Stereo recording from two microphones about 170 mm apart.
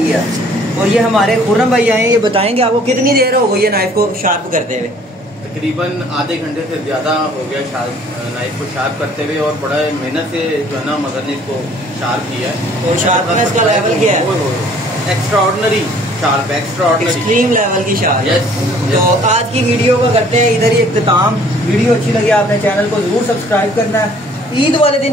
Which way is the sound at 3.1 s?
65° right (ahead or behind).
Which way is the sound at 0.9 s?
Centre (ahead or behind).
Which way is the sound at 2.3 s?
35° right (ahead or behind).